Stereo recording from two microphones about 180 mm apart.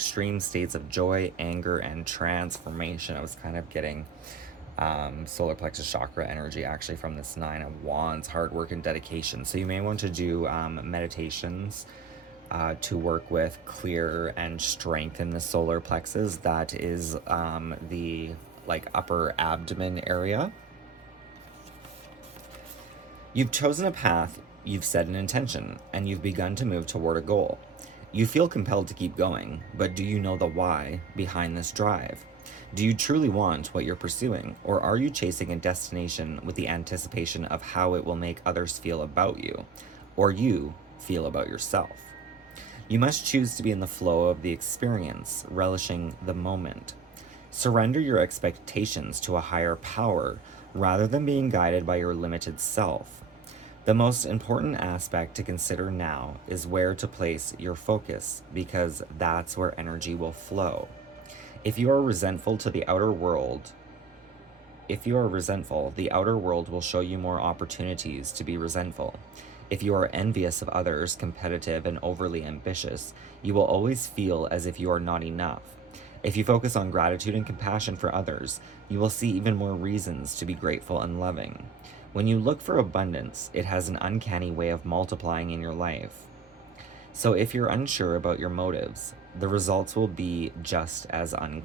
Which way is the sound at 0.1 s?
50° right (ahead or behind).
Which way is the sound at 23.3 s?
50° right (ahead or behind).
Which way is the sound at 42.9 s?
50° right (ahead or behind).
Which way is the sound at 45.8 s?
45° right (ahead or behind).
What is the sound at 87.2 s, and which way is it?
Speech, 45° right (ahead or behind).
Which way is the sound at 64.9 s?
45° right (ahead or behind).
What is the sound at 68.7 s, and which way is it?
Speech, 45° right (ahead or behind).